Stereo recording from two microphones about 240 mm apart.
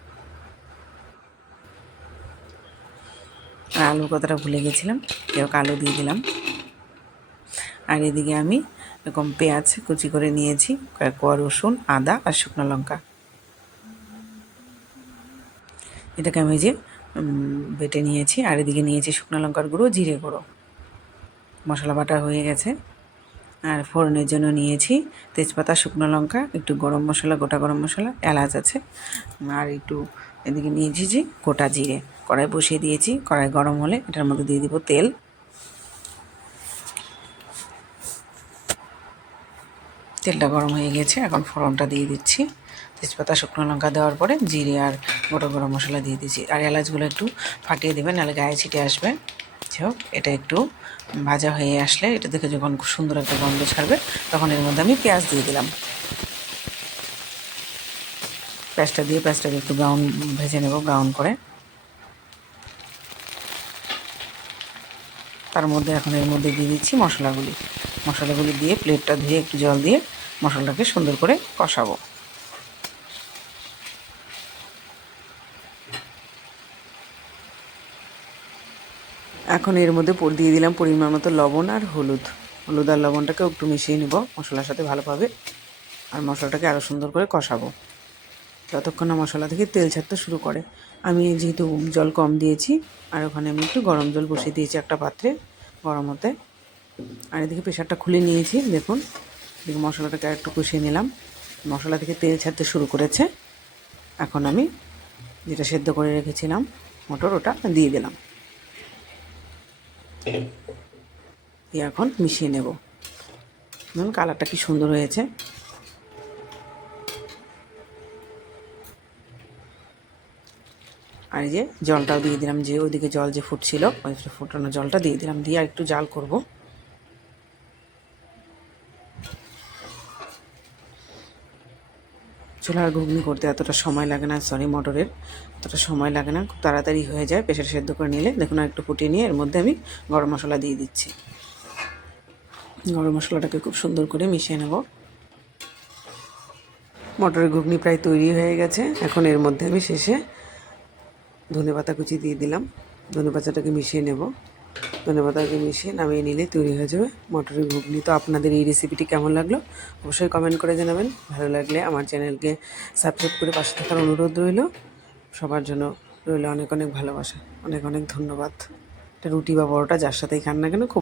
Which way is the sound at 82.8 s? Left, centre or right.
Centre.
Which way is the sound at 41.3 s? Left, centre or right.
Centre.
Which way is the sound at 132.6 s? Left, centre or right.
Centre.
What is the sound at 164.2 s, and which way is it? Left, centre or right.
Speech, centre.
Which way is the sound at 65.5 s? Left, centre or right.
Centre.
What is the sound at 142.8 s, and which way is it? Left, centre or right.
A woman's voice, centre.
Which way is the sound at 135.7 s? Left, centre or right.
Centre.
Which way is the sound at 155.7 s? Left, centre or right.
Centre.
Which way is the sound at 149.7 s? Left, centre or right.
Centre.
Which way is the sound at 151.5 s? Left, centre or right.
Centre.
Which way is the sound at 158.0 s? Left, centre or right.
Centre.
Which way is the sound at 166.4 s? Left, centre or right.
Centre.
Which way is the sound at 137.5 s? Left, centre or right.
Centre.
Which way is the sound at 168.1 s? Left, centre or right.
Centre.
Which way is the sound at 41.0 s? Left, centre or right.
Centre.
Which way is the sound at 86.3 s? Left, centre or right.
Centre.